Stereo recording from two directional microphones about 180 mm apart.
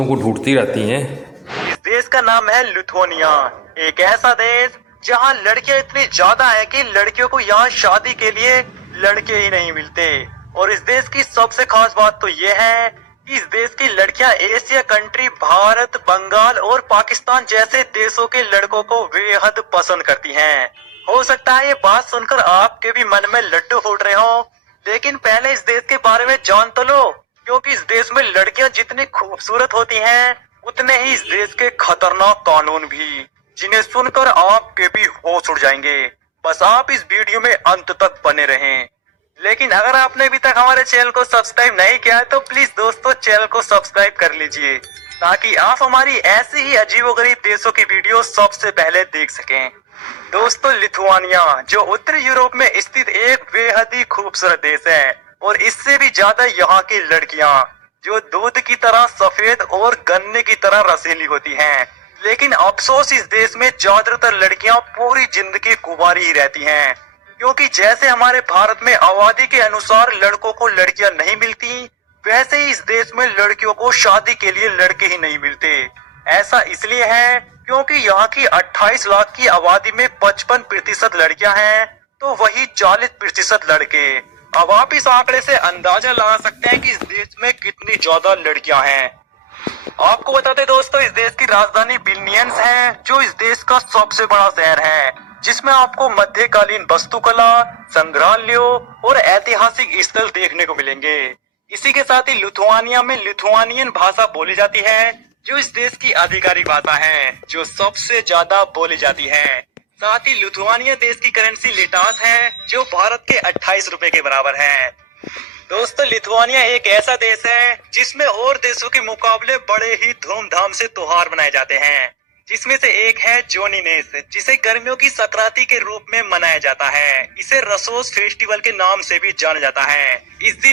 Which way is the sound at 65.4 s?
20° right (ahead or behind).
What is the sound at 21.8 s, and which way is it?
Speech, 25° right (ahead or behind).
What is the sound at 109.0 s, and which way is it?
A man's voice, 25° right (ahead or behind).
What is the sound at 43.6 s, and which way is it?
Speech, 20° right (ahead or behind).